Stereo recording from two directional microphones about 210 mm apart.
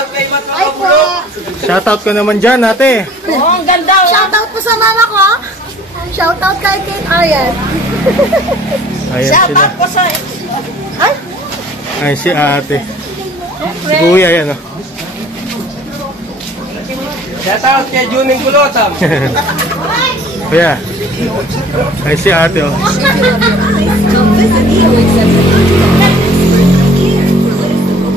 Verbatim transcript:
Shoutout ka naman dyan, ate. Oo, ang ganda. Shoutout po sa mama ko. Shoutout kay Kate Arias. Shoutout po sa... Ay? Ay, si ate. Si kuya yan, o. Shoutout kay Juning Gulotam. Kuya. Ay, si ate, o.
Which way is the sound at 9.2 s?
40° left (ahead or behind).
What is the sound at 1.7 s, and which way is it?
Speech, 5° left (ahead or behind).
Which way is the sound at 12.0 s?
5° left (ahead or behind).